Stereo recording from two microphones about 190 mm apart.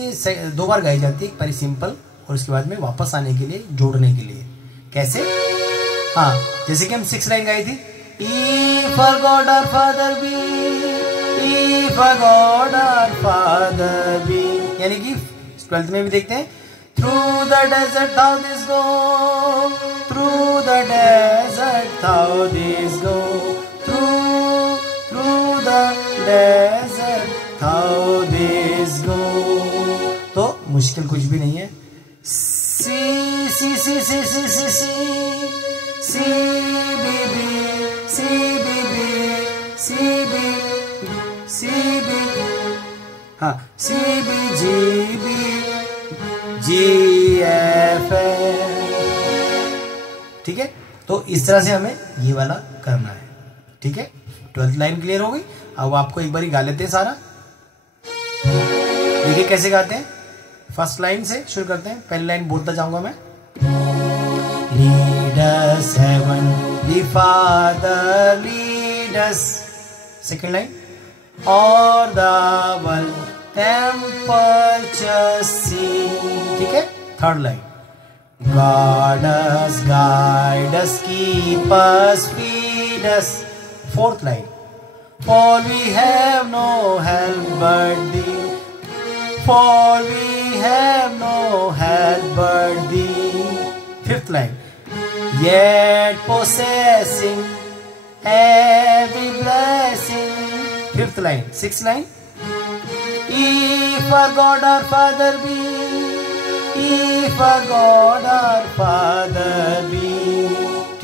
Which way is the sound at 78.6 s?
20° right (ahead or behind).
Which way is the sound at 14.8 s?
20° right (ahead or behind).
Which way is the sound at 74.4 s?
20° right (ahead or behind).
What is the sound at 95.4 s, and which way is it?
Music, 20° right (ahead or behind).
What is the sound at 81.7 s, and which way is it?
Mantra, 20° right (ahead or behind).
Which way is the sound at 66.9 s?
20° right (ahead or behind).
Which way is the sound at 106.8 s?
20° right (ahead or behind).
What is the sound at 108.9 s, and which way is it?
Music, 20° right (ahead or behind).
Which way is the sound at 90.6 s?
20° right (ahead or behind).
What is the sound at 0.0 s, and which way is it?
Speech, 20° right (ahead or behind).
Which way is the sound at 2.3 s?
20° right (ahead or behind).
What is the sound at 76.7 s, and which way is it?
Speech, 20° right (ahead or behind).